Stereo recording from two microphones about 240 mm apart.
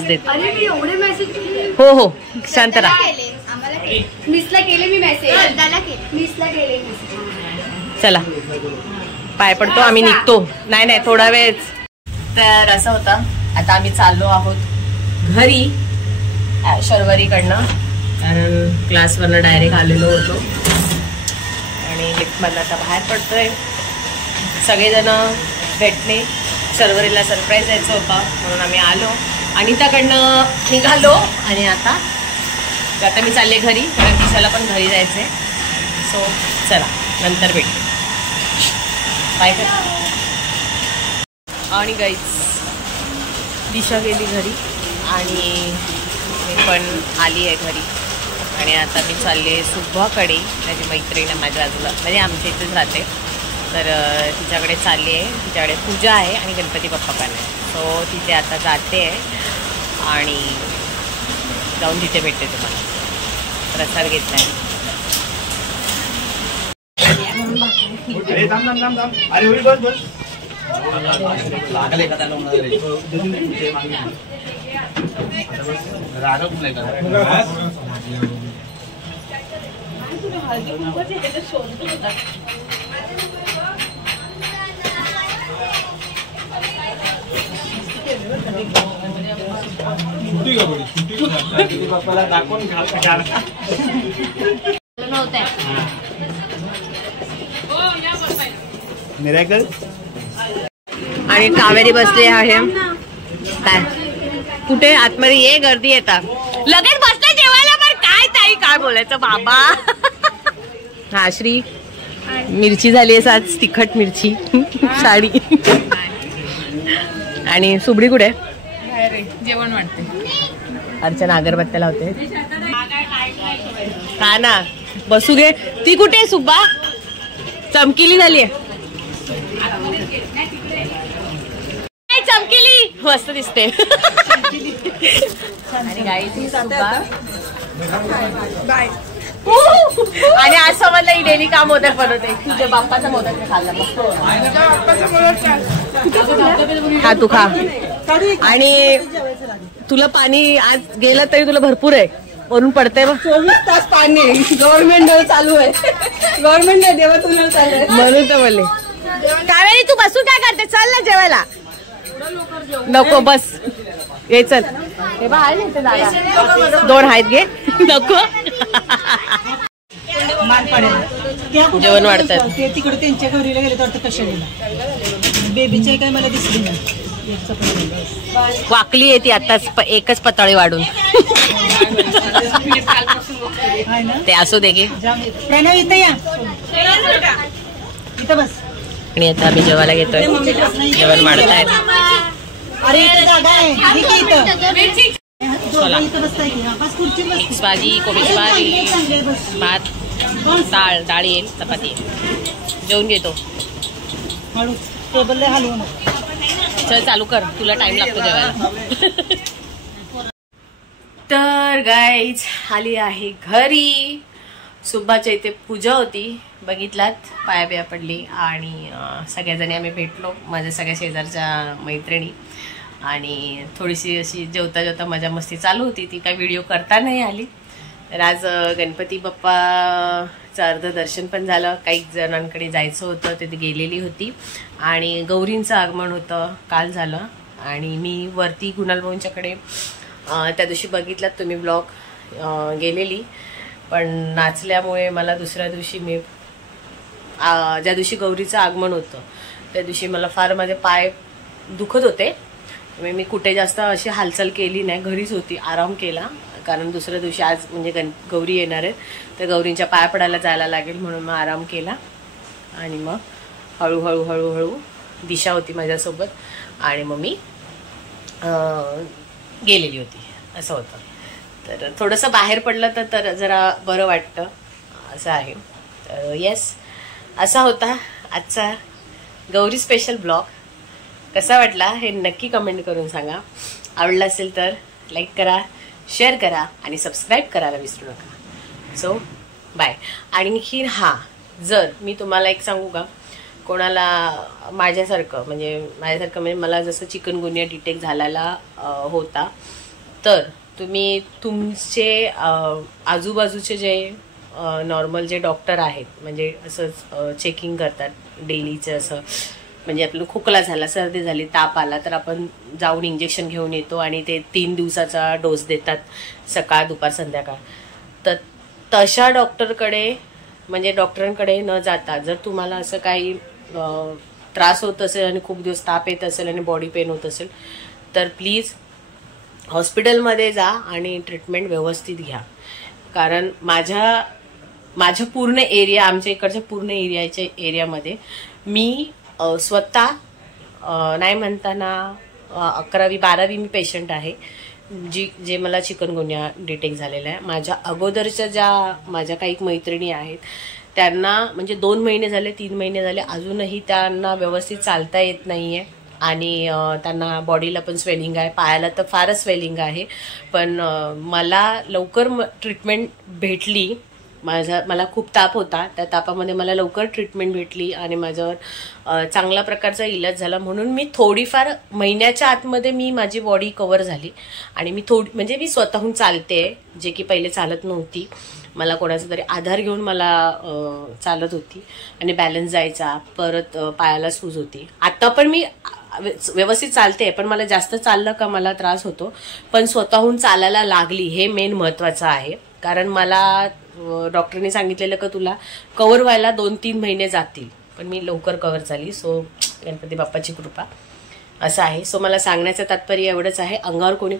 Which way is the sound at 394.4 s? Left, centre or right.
Centre.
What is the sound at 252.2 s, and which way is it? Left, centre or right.
A woman's voice, centre.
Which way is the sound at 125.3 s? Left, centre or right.
Centre.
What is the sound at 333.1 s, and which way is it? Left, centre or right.
Speech, centre.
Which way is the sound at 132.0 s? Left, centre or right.
Centre.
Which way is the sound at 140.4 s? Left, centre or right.
Centre.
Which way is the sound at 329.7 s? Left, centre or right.
Centre.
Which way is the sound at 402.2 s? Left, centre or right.
Centre.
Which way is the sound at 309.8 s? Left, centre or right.
Centre.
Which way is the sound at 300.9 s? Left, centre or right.
Centre.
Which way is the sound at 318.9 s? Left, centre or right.
Centre.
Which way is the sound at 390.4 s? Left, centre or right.
Centre.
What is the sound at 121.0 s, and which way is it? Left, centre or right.
A woman's voice, centre.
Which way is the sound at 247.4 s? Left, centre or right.
Centre.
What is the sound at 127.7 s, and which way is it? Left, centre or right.
A woman's voice, centre.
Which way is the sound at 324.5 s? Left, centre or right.
Centre.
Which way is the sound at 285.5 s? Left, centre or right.
Centre.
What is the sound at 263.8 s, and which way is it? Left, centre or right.
A woman's voice, centre.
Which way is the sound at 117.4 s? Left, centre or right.
Centre.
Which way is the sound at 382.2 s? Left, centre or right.
Centre.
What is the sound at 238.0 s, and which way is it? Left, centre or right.
A woman's voice, centre.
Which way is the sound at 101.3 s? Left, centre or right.
Centre.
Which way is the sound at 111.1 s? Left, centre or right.
Centre.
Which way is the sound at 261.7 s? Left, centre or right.
Centre.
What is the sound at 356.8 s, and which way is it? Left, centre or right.
A woman's voice, centre.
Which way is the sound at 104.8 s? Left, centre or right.
Centre.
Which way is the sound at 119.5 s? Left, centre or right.
Left.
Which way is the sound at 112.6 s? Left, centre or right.
Centre.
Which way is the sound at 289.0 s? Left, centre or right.
Centre.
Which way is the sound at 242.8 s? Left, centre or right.
Centre.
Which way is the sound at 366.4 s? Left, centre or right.
Centre.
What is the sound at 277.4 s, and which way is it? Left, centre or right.
A woman's voice, centre.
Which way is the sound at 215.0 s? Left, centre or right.
Centre.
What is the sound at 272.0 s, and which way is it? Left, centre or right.
A woman's voice, centre.